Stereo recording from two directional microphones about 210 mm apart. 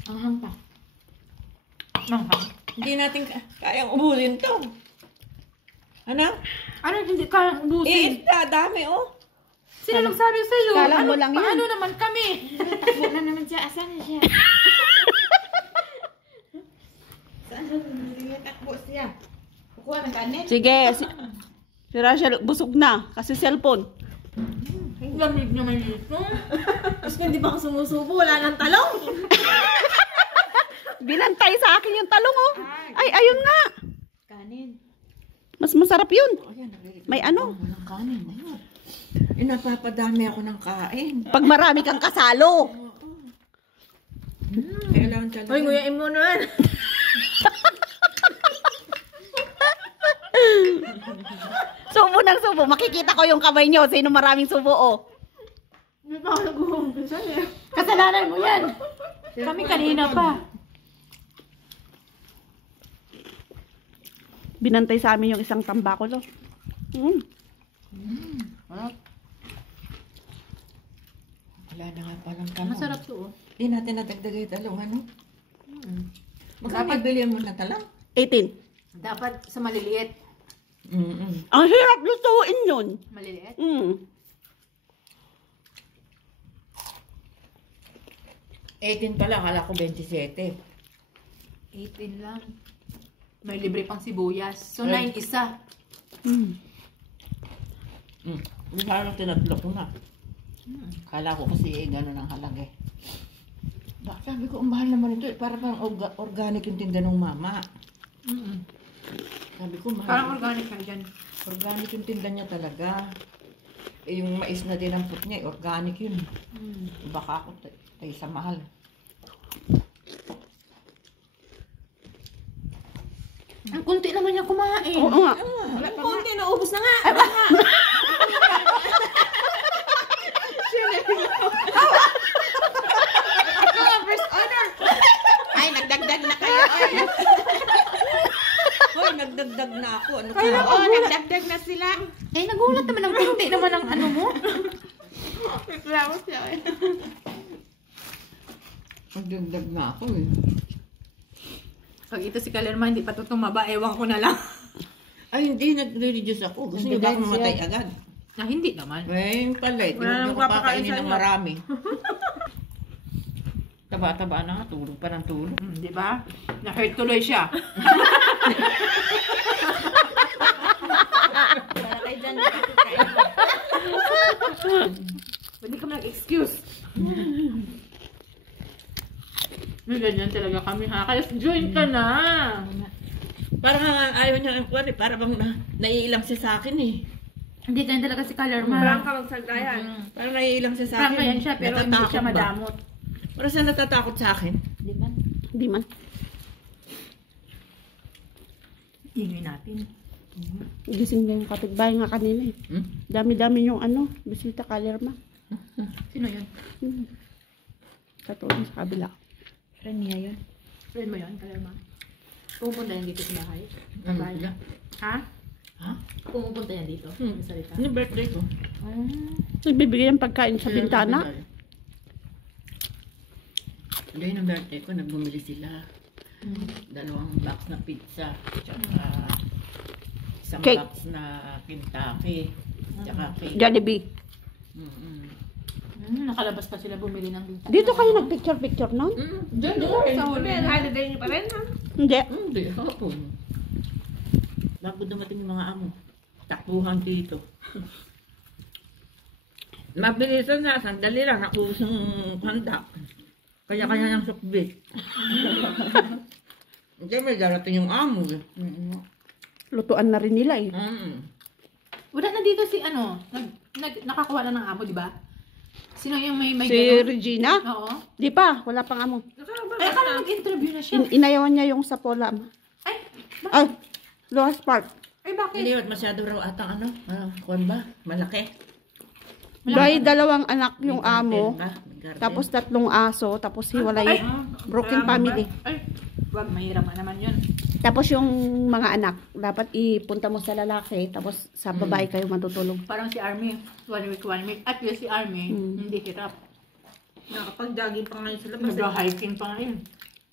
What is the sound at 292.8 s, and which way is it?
Speech, 10° right (ahead or behind).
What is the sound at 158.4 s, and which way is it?
A woman's voice, 5° right (ahead or behind).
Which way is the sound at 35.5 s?
25° left (ahead or behind).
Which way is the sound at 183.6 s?
75° right (ahead or behind).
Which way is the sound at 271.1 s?
5° left (ahead or behind).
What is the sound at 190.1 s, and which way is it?
Speech, 75° right (ahead or behind).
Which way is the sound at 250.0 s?
80° right.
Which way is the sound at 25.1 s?
35° right (ahead or behind).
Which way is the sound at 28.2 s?
10° right (ahead or behind).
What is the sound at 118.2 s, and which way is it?
Speech, 25° right (ahead or behind).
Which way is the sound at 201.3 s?
20° left (ahead or behind).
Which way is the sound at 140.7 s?
40° left (ahead or behind).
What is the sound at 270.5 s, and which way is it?
A woman's voice, 15° right (ahead or behind).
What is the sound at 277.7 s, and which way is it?
Speech, 70° right (ahead or behind).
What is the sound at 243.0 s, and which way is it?
Speech, 65° right (ahead or behind).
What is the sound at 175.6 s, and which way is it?
A woman's voice, 10° right (ahead or behind).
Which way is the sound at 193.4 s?
75° right (ahead or behind).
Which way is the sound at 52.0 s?
35° left (ahead or behind).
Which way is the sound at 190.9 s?
10° right (ahead or behind).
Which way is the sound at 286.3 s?
20° right (ahead or behind).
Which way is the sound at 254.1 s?
70° right (ahead or behind).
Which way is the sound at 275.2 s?
15° right (ahead or behind).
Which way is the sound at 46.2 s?
5° left (ahead or behind).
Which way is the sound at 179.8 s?
10° right (ahead or behind).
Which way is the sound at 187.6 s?
15° right (ahead or behind).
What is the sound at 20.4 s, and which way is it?
Speech, 20° left (ahead or behind).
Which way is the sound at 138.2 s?
20° left (ahead or behind).